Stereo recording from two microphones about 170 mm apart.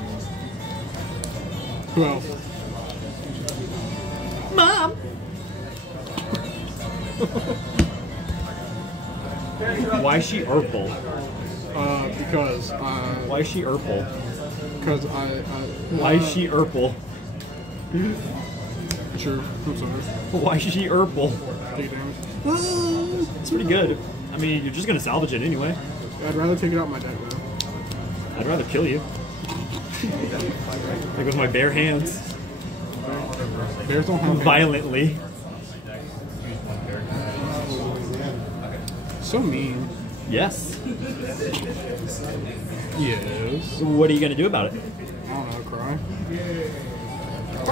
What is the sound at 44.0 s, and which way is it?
Speech, 45° left (ahead or behind).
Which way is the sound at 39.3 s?
45° right (ahead or behind).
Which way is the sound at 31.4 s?
45° left (ahead or behind).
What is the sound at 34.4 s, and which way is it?
Speech, 40° left (ahead or behind).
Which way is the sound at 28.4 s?
45° left (ahead or behind).